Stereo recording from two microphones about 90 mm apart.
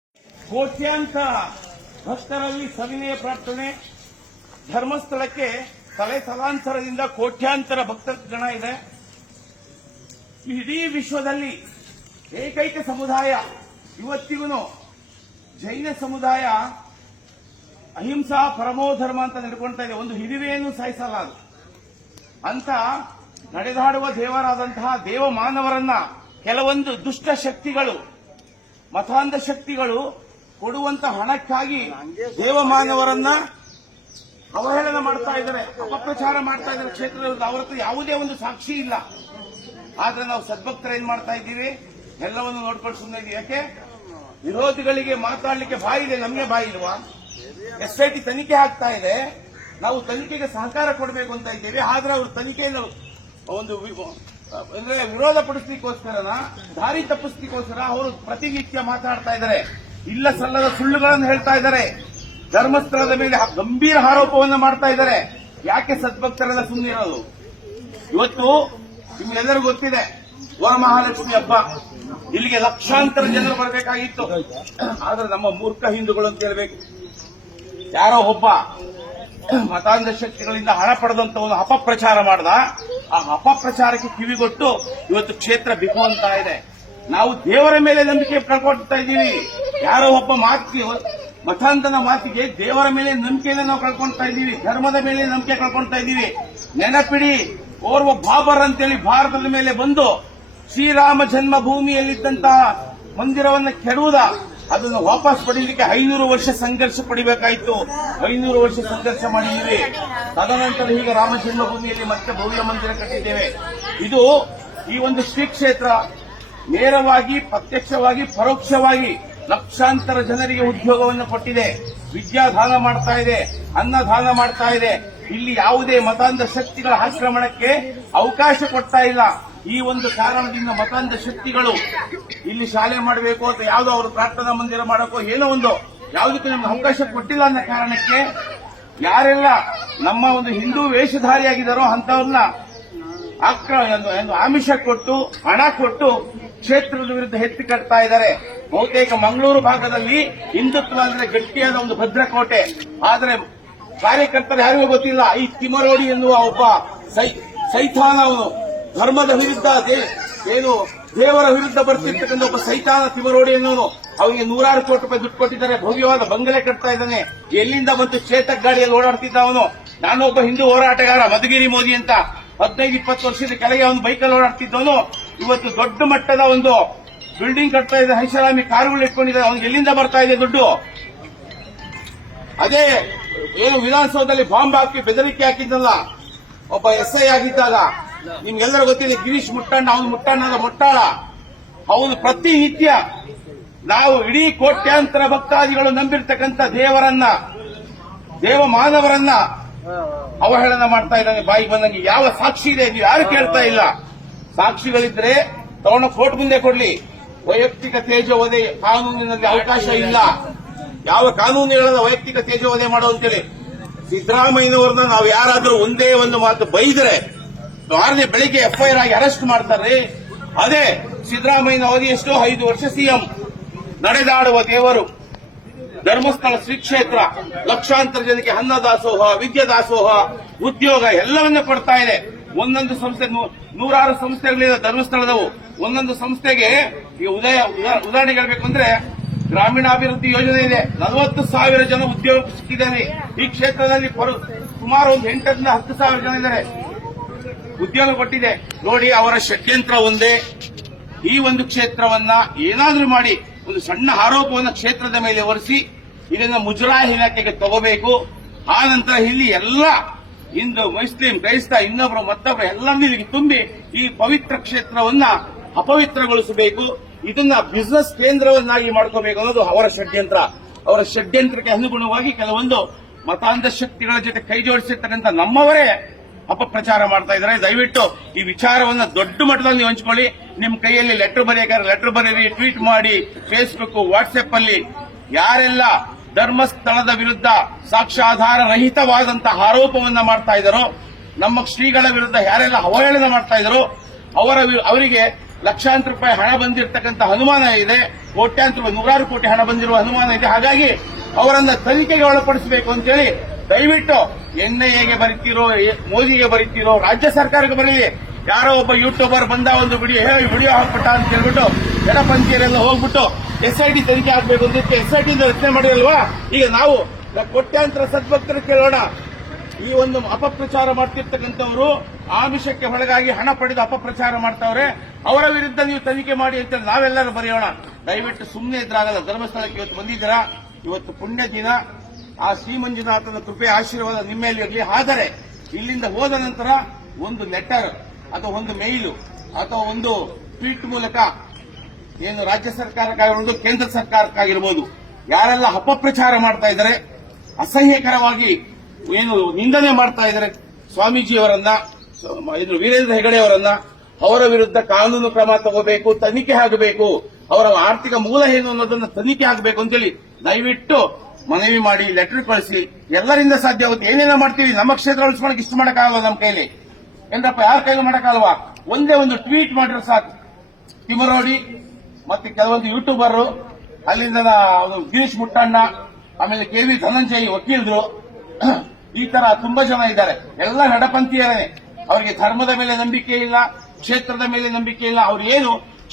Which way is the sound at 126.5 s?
25° right (ahead or behind).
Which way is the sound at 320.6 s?
90° right.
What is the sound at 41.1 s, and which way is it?
A man's voice, 30° right (ahead or behind).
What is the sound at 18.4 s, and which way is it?
A man's voice, 10° right (ahead or behind).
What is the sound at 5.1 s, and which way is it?
A woman's voice, centre (ahead or behind).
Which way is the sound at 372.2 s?
30° right (ahead or behind).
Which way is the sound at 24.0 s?
30° right (ahead or behind).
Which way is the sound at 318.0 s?
25° right (ahead or behind).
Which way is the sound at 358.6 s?
70° right (ahead or behind).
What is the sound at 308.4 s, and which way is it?
A man's voice, 45° right (ahead or behind).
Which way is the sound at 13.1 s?
25° right (ahead or behind).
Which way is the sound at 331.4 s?
35° right (ahead or behind).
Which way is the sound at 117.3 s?
20° right (ahead or behind).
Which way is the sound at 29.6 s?
25° right (ahead or behind).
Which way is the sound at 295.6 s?
50° right (ahead or behind).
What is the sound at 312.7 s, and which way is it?
Speech, 65° right (ahead or behind).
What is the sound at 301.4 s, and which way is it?
A man's voice, 40° right (ahead or behind).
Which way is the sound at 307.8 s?
55° right (ahead or behind).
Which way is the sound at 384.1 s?
80° right.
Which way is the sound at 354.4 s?
35° right (ahead or behind).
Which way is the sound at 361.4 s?
50° right (ahead or behind).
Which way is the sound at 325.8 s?
Centre (ahead or behind).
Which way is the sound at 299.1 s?
45° right (ahead or behind).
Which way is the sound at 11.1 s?
5° right (ahead or behind).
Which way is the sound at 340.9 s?
40° right (ahead or behind).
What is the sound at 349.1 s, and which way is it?
A man's voice, 55° right (ahead or behind).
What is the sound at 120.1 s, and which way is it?
A man's voice, 20° right (ahead or behind).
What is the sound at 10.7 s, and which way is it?
A man's voice, 20° right (ahead or behind).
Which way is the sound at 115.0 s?
35° right (ahead or behind).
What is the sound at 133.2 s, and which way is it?
A man's voice, 30° right (ahead or behind).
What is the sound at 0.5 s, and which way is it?
A man's voice, 30° right (ahead or behind).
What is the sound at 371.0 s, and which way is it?
A woman's voice, 40° right (ahead or behind).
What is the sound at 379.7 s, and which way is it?
A man's voice, 40° right (ahead or behind).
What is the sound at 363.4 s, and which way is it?
A man's voice, 35° right (ahead or behind).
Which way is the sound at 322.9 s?
40° right (ahead or behind).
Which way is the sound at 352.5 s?
60° right (ahead or behind).